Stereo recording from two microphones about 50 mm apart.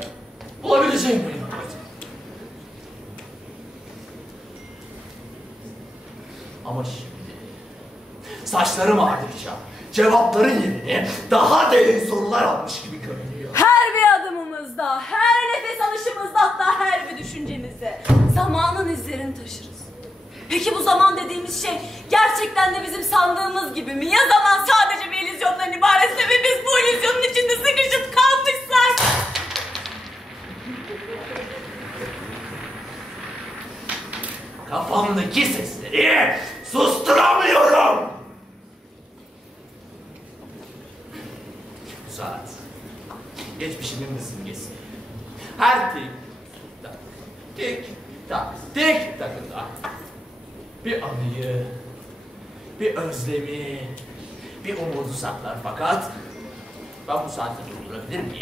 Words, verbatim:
Olabilir mi? Ama şimdi saçlarımı ardıracağım. Cevapların yerini daha derin sorular almış gibi görünüyor. Her bir adımımızda, her nefes alışımızda, hatta her bir düşüncemizde zamanın izlerini taşırız. Peki bu zaman dediğimiz şey gerçekten de bizim sandığımız gibi mi? Ya zaman sadece bir illüzyondan ibaretse ve biz bu illüzyonun içinde sıkışıp kalmışsak? Kafamdaki sesleri susturamıyorum. Bu saat geçmişimin simgesi. Her tik tak, tik tak, tik takında bir anıyı, bir özlemi, bir umudu saklar. Fakat ben bu saati durdurabilir miyim?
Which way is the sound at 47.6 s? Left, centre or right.
Centre.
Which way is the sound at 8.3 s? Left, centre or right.
Centre.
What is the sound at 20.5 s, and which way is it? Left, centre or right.
A woman's voice, centre.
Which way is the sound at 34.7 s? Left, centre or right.
Centre.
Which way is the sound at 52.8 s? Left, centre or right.
Centre.